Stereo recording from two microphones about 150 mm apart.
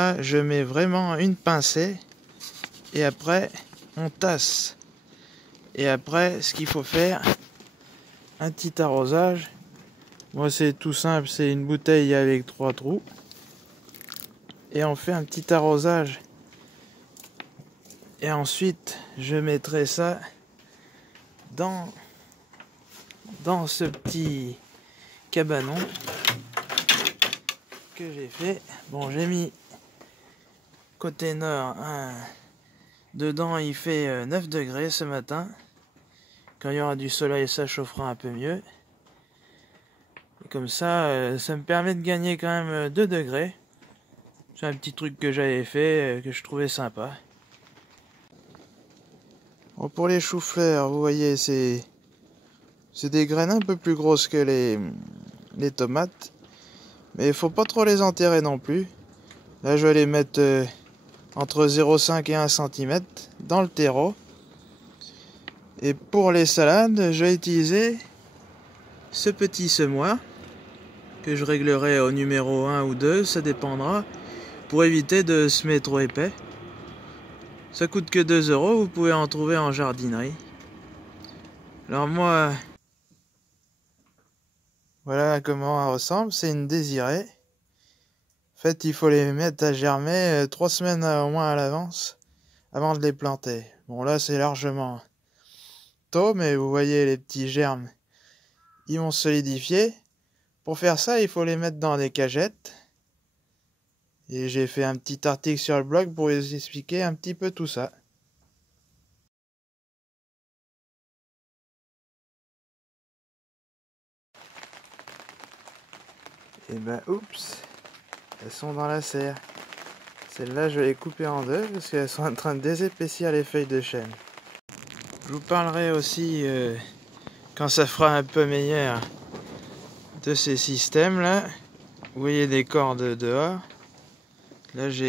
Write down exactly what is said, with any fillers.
Là, je mets vraiment une pincée et après on tasse. Et après, ce qu'il faut faire, un petit arrosage. Moi, c'est tout simple, c'est une bouteille avec trois trous. Et on fait un petit arrosage. Et ensuite, je mettrai ça dans, dans ce petit cabanon que j'ai fait. Bon, j'ai mis côté nord, un, dedans il fait neuf degrés ce matin. Quand il y aura du soleil, ça chauffera un peu mieux. Et comme ça, ça me permet de gagner quand même deux degrés. C'est un petit truc que j'avais fait, que je trouvais sympa. Bon, pour les choux-fleurs, vous voyez, c'est c'est des graines un peu plus grosses que les, les tomates. Mais il faut pas trop les enterrer non plus. Là, je vais les mettre euh, entre zéro virgule cinq et un centimètre dans le terreau. Et pour les salades, je vais utiliser ce petit semoir que je réglerai au numéro un ou deux, ça dépendra, pour éviter de semer trop épais. Ça coûte que deux euros, vous pouvez en trouver en jardinerie. Alors moi, voilà comment elle ressemble, c'est une désirée. En fait, il faut les mettre à germer trois semaines au moins à l'avance, avant de les planter. Bon là, c'est largement tôt, mais vous voyez les petits germes, ils vont solidifier. Pour faire ça, il faut les mettre dans des cagettes. Et j'ai fait un petit article sur le blog pour vous expliquer un petit peu tout ça. Et ben, oups, elles sont dans la serre. Celles-là, je vais les couper en deux parce qu'elles sont en train de désépaissir les feuilles de chêne. Je vous parlerai aussi, euh, quand ça fera un peu meilleur, de ces systèmes là. Vous voyez des cordes dehors. Là j'ai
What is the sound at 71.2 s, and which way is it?
Speech, centre (ahead or behind).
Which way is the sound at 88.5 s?
Centre (ahead or behind).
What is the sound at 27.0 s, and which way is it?
Typewriter, 10° left (ahead or behind).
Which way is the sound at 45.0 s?
10° right (ahead or behind).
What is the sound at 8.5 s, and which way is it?
Speech, 15° right (ahead or behind).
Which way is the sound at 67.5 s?
5° left (ahead or behind).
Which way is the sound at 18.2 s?
5° right (ahead or behind).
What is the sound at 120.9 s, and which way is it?
Speech, 15° right (ahead or behind).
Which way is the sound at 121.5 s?
Centre (ahead or behind).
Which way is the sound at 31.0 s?
15° right (ahead or behind).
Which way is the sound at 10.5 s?
20° right (ahead or behind).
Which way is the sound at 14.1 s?
15° left (ahead or behind).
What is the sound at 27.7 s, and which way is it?
Speech, 10° right (ahead or behind).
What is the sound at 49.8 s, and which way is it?
Speech, 5° right (ahead or behind).